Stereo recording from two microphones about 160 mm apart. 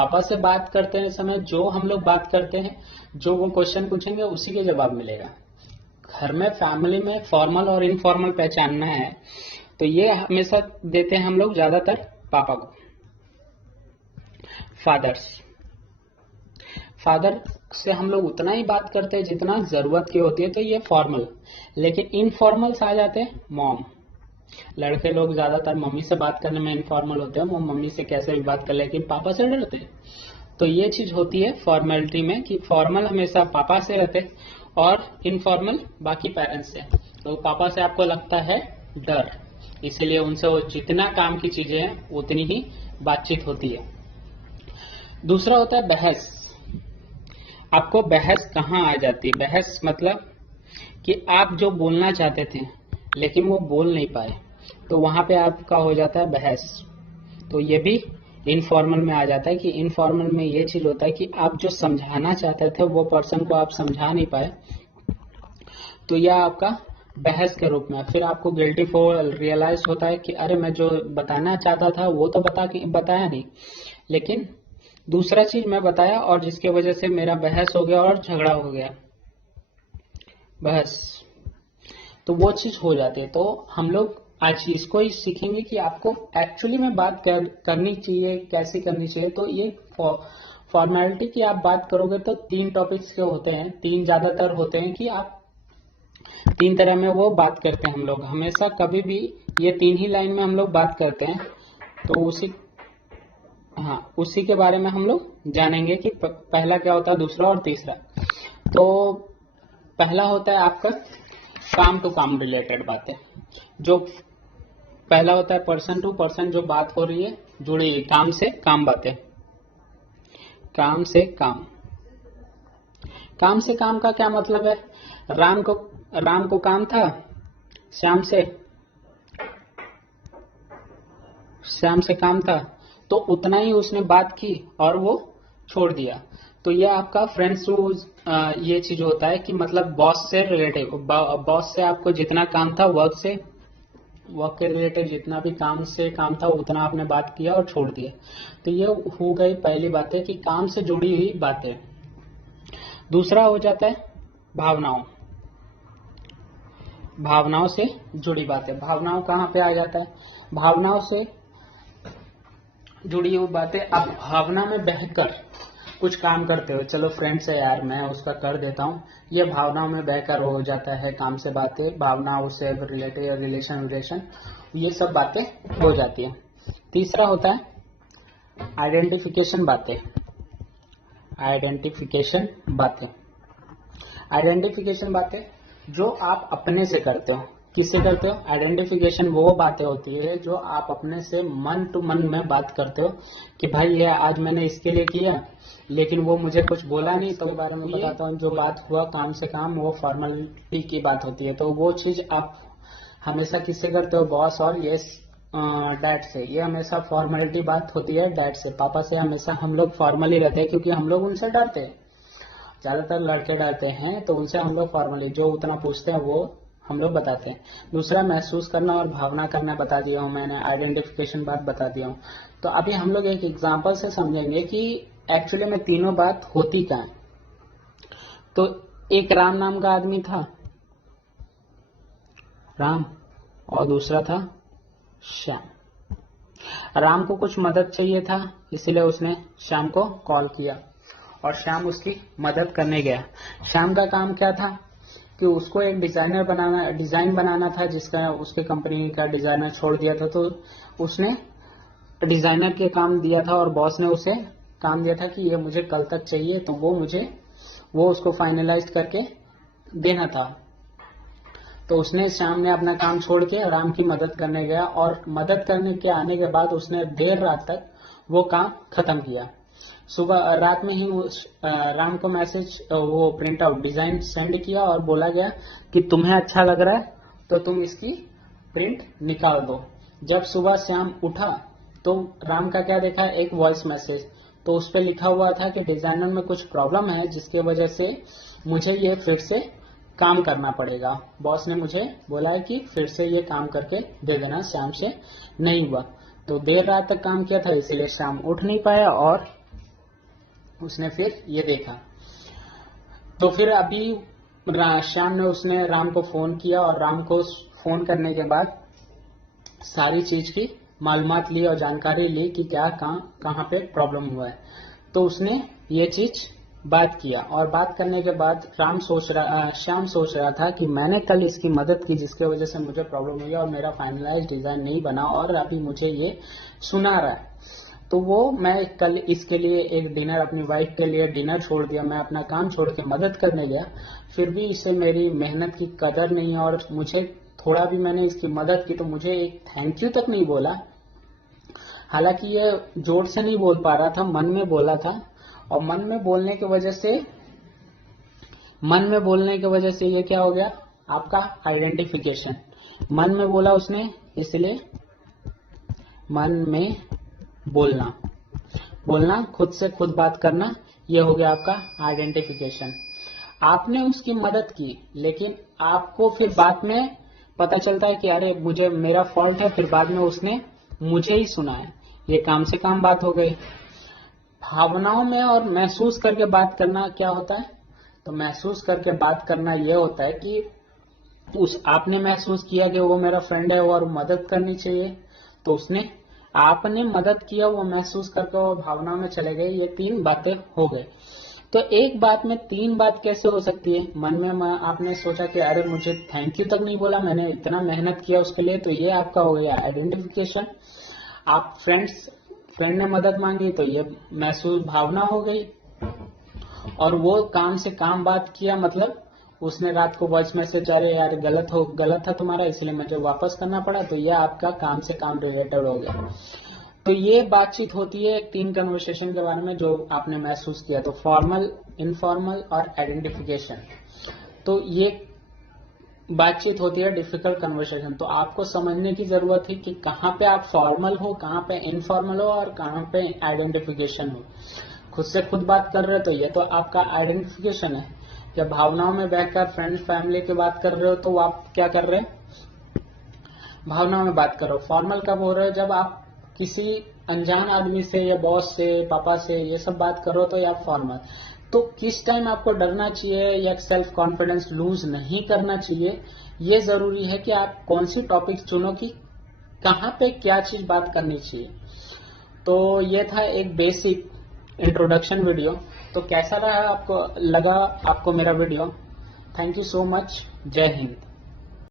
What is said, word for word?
आपस से बात करते हैं समय जो हम लोग बात करते हैं, जो वो क्वेश्चन पूछेंगे उसी के जवाब मिलेगा। घर में फैमिली में फॉर्मल और इनफॉर्मल पहचानना है तो ये हमेशा देते हैं हम लोग ज्यादातर पापा को। फादर्स, फादर से हम लोग उतना ही बात करते हैं जितना जरूरत की होती है, तो ये फॉर्मल। लेकिन इनफॉर्मल्स आ जाते हैं मॉम। लड़के लोग ज्यादातर मम्मी से बात करने में इनफॉर्मल होते हैं, वो मम्मी से कैसे भी बात कर ले, लेकिन पापा से डरते हैं। तो ये चीज होती है फॉर्मेलिटी में कि फॉर्मल हमेशा पापा से रहते और इनफॉर्मल बाकी पेरेंट्स से। तो पापा से आपको लगता है डर, इसीलिए उनसे वो जितना काम की चीजें हैं उतनी ही बातचीत होती है। दूसरा होता है बहस। आपको बहस कहाँ आ जाती है? बहस मतलब कि आप जो बोलना चाहते थे लेकिन वो बोल नहीं पाए, तो वहां पे आपका हो जाता है बहस। तो ये भी इनफॉर्मल में आ जाता है कि इनफॉर्मल में ये चीज होता है कि आप जो समझाना चाहते थे वो पर्सन को आप समझा नहीं पाए, तो यह आपका बहस के रूप में। फिर आपको गिल्टी फॉर रियलाइज होता है कि अरे मैं जो बताना चाहता था वो तो बता बताया नहीं, लेकिन दूसरा चीज मैं बताया और जिसकी वजह से मेरा बहस हो गया और झगड़ा हो गया, बहस। तो वो चीज हो जाती है। तो हम लोग आज इसको ही सीखेंगे कि आपको एक्चुअली में बात कर, करनी चाहिए, कैसे करनी चाहिए। तो ये फॉर्मेलिटी की आप बात करोगे तो तीन टॉपिक्स के होते हैं, तीन ज्यादातर होते हैं कि आप तीन तरह में वो बात करते हैं। हम लोग हमेशा कभी भी ये तीन ही लाइन में हम लोग बात करते हैं। तो उसी हाँ उसी के बारे में हम लोग जानेंगे कि पहला क्या होता है, दूसरा और तीसरा। तो पहला होता है आपका काम टू काम रिलेटेड बातें। जो पहला होता है पर्सन टू पर्सन, जो बात हो रही है जुड़ी हुई काम से काम बातें। काम से काम, काम से काम का क्या मतलब है? राम को राम को काम था श्याम से, श्याम से काम था, तो उतना ही उसने बात की और वो छोड़ दिया। तो ये आपका फ्रेंड्स टू ये चीज होता है कि मतलब बॉस से रिलेटिव, बॉस से आपको जितना काम था, वर्क से वर्क के रिलेटेड जितना भी काम से काम था उतना आपने बात किया और छोड़ दिया। तो ये हो गई पहली बात है कि काम से जुड़ी हुई बातें। दूसरा हो जाता है भावनाओं, भावनाओं से जुड़ी बातें। भावनाओं कहाँ पे आ जाता है? भावनाओं से जुड़ी हुई बातें। आप भावना में बहकर कुछ काम करते हो, चलो फ्रेंड्स है यार मैं उसका कर देता हूँ, ये भावनाओं में बहकर हो जाता है काम से बातें। भावनाओं से रिलेटेड रिलेशन रिलेशन ये सब बातें हो जाती है। तीसरा होता है आइडेंटिफिकेशन बातें। आइडेंटिफिकेशन बातें आइडेंटिफिकेशन बातें जो आप अपने से करते हो। किससे करते हो? आइडेंटिफिकेशन वो बातें होती है जो आप अपने से मन टू मन में बात करते हो कि भाई ये आज मैंने इसके लिए किया लेकिन वो मुझे कुछ बोला नहीं, तो बारे में बताता हूँ। जो बात हुआ काम से काम, वो फॉर्मेलिटी की बात होती है। तो वो चीज आप हमेशा किससे करते हो? बॉस और ये डैड से। ये हमेशा फॉर्मेलिटी बात होती है डैड से। पापा से हमेशा हम लोग फॉर्मली रहते हैं क्योंकि हम लोग उनसे डरते हैं, ज्यादातर लड़के डरते हैं, तो उनसे हम लोग फॉर्मली जो उतना पूछते हैं वो हम लोग बताते हैं। दूसरा महसूस करना और भावना करना बता दिया हूँ मैंने, आइडेंटिफिकेशन बात बता दिया हूँ। तो अभी हम लोग एक एग्जांपल से समझेंगे कि एक्चुअली में तीनों बात होती क्या है। तो एक राम नाम का आदमी था, राम, और दूसरा था श्याम। राम को कुछ मदद चाहिए था इसीलिए उसने श्याम को कॉल किया और श्याम उसकी मदद करने गया। श्याम का काम क्या था कि उसको एक डिजाइनर बनाना डिजाइन बनाना था जिसका उसके कंपनी का डिजाइनर छोड़ दिया था, तो उसने डिजाइनर के काम दिया था और बॉस ने उसे काम दिया था कि ये मुझे कल तक चाहिए, तो वो मुझे वो उसको फाइनलाइज करके देना था। तो उसने शाम में अपना काम छोड़ के राम की मदद करने गया और मदद करने के आने के बाद उसने देर रात तक वो काम खत्म किया। सुबह रात में ही उस राम को मैसेज वो प्रिंट आउट डिजाइन सेंड किया और बोला गया कि तुम्हें अच्छा लग रहा है तो तुम इसकी प्रिंट निकाल दो। जब सुबह श्याम उठा तो राम का क्या देखा, एक वॉइस मैसेज। तो उस पर लिखा हुआ था कि डिजाइनर में कुछ प्रॉब्लम है जिसकी वजह से मुझे ये फिर से काम करना पड़ेगा। बॉस ने मुझे बोला है कि फिर से ये काम करके दे देना, श्याम से नहीं हुआ। तो देर रात तक काम किया था इसीलिए श्याम उठ नहीं पाया और उसने फिर ये देखा। तो फिर अभी श्याम ने उसने राम को फोन किया और राम को फोन करने के बाद सारी चीज की मालूमात ली और जानकारी ली कि क्या कहाँ कहाँ पे प्रॉब्लम हुआ है। तो उसने ये चीज बात किया और बात करने के बाद राम सोच रहा श्याम सोच रहा था कि मैंने कल इसकी मदद की जिसके वजह से मुझे प्रॉब्लम हुई और मेरा फाइनलाइज डिजाइन नहीं बना और अभी मुझे ये सुना रहा है। तो वो मैं कल इसके लिए एक डिनर, अपनी वाइफ के लिए डिनर छोड़ दिया, मैं अपना काम छोड़ के मदद करने गया, फिर भी इसे मेरी मेहनत की कदर नहीं और मुझे थोड़ा भी मैंने इसकी मदद की तो मुझे एक थैंक यू तक नहीं बोला। हालांकि ये जोर से नहीं बोल पा रहा था, मन में बोला था और मन में बोलने की वजह से मन में बोलने की वजह से ये क्या हो गया, आपका आइडेंटिफिकेशन। मन में बोला उसने, इसलिए मन में बोलना बोलना खुद से खुद बात करना, ये हो गया आपका आइडेंटिफिकेशन। आपने उसकी मदद की लेकिन आपको फिर बाद में पता चलता है कि अरे मुझे मेरा फॉल्ट है, फिर बाद में उसने मुझे ही सुना है, ये काम से काम बात हो गई। भावनाओं में और महसूस करके बात करना क्या होता है, तो महसूस करके बात करना यह होता है कि उस आपने महसूस किया कि वो मेरा फ्रेंड है और मदद करनी चाहिए, तो उसने आपने मदद किया, वो महसूस करके वो भावनाओं में चले गए, ये तीन बातें हो गई। तो एक बात में तीन बात कैसे हो सकती है, मन में आपने सोचा कि अरे मुझे थैंक यू तक नहीं बोला, मैंने इतना मेहनत किया उसके लिए, तो ये आपका हो गया आइडेंटिफिकेशन। आप फ्रेंड्स फ्रेंड ने मदद मांगी तो ये महसूस भावना हो गई। और वो काम से काम बात किया, मतलब उसने रात को वॉइस मैसेज, अरे यार गलत हो गलत था तुम्हारा इसलिए मुझे वापस करना पड़ा, तो ये आपका काम से काम रिलेटेड हो गया। तो ये बातचीत होती है तीन कन्वर्सेशन के बारे में जो आपने महसूस किया, तो फॉर्मल, इनफॉर्मल और आइडेंटिफिकेशन। तो ये बातचीत होती है डिफिकल्ट कन्वर्सेशन। तो आपको समझने की जरूरत है कि कहाँ पे आप फॉर्मल हो, कहाँ पे इनफॉर्मल हो और कहाँ पे आइडेंटिफिकेशन हो। खुद से खुद बात कर रहे हो तो ये तो आपका आइडेंटिफिकेशन है। जब भावनाओं में बैठकर फ्रेंड फैमिली की बात कर रहे हो तो आप क्या कर रहे हो, भावनाओं में बात कर रहे हो। फॉर्मल कब हो रहे हो, जब आप किसी अनजान आदमी से या बॉस से, पापा से ये सब बात करो तो या फॉर्मल। तो किस टाइम आपको डरना चाहिए या सेल्फ कॉन्फिडेंस लूज नहीं करना चाहिए, ये जरूरी है कि आप कौन सी टॉपिक चुनो कि कहाँ पे क्या चीज बात करनी चाहिए। तो ये था एक बेसिक इंट्रोडक्शन वीडियो। तो कैसा रहा आपको लगा आपको मेरा video, thank you so much, जय हिंद।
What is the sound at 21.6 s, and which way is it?
Speech, 45° right (ahead or behind).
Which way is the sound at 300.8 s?
20° right (ahead or behind).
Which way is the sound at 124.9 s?
50° right (ahead or behind).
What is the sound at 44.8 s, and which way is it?
Speech, 35° right (ahead or behind).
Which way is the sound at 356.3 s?
30° right (ahead or behind).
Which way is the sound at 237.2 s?
20° right (ahead or behind).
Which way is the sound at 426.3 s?
35° right (ahead or behind).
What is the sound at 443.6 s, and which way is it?
A man's voice, 30° right (ahead or behind).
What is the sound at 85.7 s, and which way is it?
Music, 25° right (ahead or behind).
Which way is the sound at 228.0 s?
30° right (ahead or behind).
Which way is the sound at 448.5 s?
35° right (ahead or behind).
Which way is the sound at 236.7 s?
35° right (ahead or behind).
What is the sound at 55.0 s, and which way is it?
Speech, 45° right (ahead or behind).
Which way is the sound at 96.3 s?
55° right (ahead or behind).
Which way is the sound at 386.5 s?
30° right (ahead or behind).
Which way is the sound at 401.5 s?
30° right (ahead or behind).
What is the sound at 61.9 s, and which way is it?
Speech, 60° right (ahead or behind).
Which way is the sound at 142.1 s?
60° right (ahead or behind).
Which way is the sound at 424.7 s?
30° right (ahead or behind).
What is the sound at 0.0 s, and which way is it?
Speech, 35° right (ahead or behind).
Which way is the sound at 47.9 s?
55° right (ahead or behind).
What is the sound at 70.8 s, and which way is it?
A woman's voice, 30° right (ahead or behind).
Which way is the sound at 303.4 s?
30° right (ahead or behind).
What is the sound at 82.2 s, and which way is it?
A woman's voice, 30° right (ahead or behind).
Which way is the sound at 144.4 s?
30° right (ahead or behind).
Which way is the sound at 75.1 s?
40° right (ahead or behind).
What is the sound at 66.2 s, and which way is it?
Music, 40° right (ahead or behind).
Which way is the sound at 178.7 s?
20° right (ahead or behind).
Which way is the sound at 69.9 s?
40° right (ahead or behind).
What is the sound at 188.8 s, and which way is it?
Speech, 35° right (ahead or behind).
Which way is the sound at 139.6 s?
Centre (ahead or behind).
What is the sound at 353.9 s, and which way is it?
Speech, 30° right (ahead or behind).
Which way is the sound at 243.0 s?
Centre (ahead or behind).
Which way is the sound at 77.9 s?
45° right (ahead or behind).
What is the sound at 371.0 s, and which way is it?
A man's voice, 35° right (ahead or behind).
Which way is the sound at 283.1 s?
30° right (ahead or behind).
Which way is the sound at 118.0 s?
40° right (ahead or behind).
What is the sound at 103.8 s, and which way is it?
A woman's voice, 35° right (ahead or behind).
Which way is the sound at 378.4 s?
25° right (ahead or behind).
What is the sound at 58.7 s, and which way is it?
Speech, 50° right (ahead or behind).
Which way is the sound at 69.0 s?
50° right (ahead or behind).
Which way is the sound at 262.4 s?
30° right (ahead or behind).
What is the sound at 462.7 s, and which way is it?
Speech, 30° right (ahead or behind).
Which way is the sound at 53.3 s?
40° right (ahead or behind).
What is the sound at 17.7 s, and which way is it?
A woman's voice, 60° right (ahead or behind).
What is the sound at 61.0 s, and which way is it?
A man's voice, 60° right (ahead or behind).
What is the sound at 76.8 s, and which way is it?
Speech, centre (ahead or behind).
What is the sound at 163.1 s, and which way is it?
A man's voice, centre (ahead or behind).